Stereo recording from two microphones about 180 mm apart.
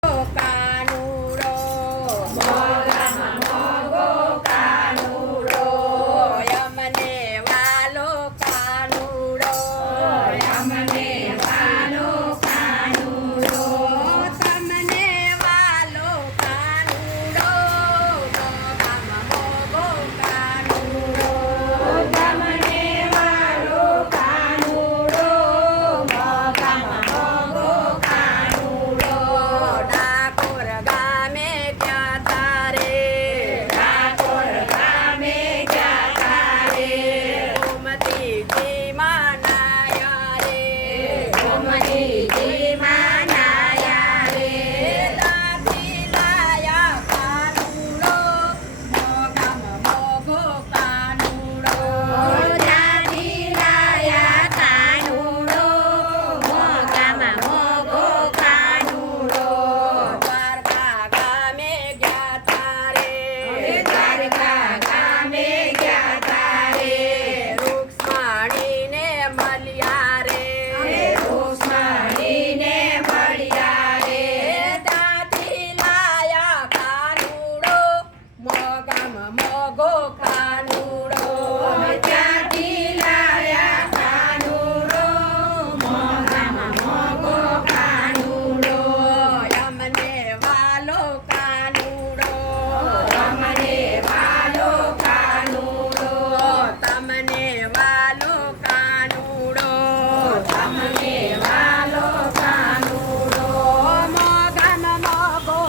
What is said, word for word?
કાનુડો મોગરામાં મોગો કાનુડો અમને વાલો કાનુડો અમને વાલો કાનુડો તમને વાલો કાનુડો મોગરામાં મોગો કાનુડો તમને વાલો કાનુડો મોગરામાં મોગો કાનુડો ડાકોર ગામે ક્યાં તારે ડાકોર ગામે ક્યાં તારે ગોમતીજી માં નાયા રે ગોમતીજી માં નાયા રે લાથી લાયા કાનુડો મોગામાં મોગો કાનુડો લાથી લાયા કાનુડો મોગામાં મોગો કાનુડો દ્વારકા ગામે ગયા તારે દ્વારકા ગામે ગયા તારે રૂક્ષ્મણીને મળ્યા રે રૂક્ષ્મણીને મળ્યા રે ત્યાંથી લાયા કાનુડો મોગામાં મોગો કાનુડો ત્યાંથી લાયા કાનુડો મોગામાં મોગો કાનુડો અમને વાલો કાનુડો અમને વાલો કાનુડો તમને વાલો કાનુડો તમને વાલો કાનુડો મોગામાં મોગો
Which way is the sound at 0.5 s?
45° left (ahead or behind).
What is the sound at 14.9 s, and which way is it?
Music, 55° left (ahead or behind).